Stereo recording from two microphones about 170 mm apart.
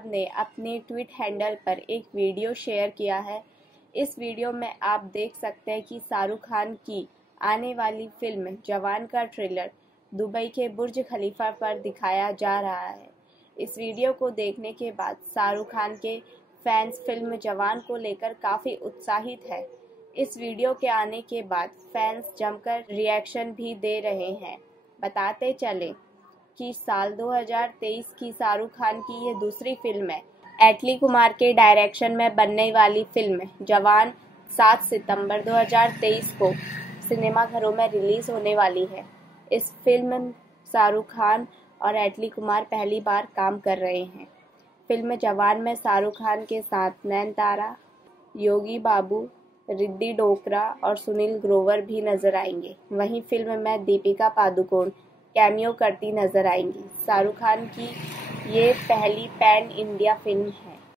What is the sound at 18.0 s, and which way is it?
A woman's voice, 10° right (ahead or behind).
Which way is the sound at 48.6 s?
10° right (ahead or behind).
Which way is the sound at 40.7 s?
10° right (ahead or behind).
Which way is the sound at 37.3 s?
25° left (ahead or behind).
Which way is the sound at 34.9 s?
5° right (ahead or behind).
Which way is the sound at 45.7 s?
10° right (ahead or behind).